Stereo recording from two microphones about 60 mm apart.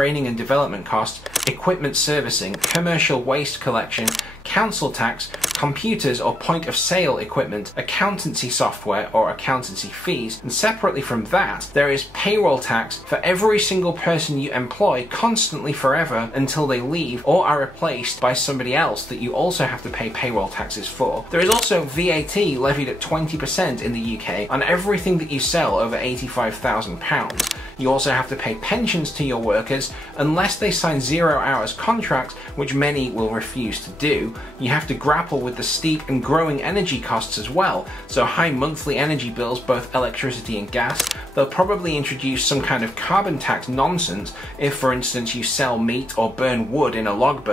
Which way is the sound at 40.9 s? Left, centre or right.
Centre.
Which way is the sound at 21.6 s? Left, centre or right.
Centre.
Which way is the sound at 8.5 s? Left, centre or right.
Centre.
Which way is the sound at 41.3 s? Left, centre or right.
Centre.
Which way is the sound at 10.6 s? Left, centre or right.
Centre.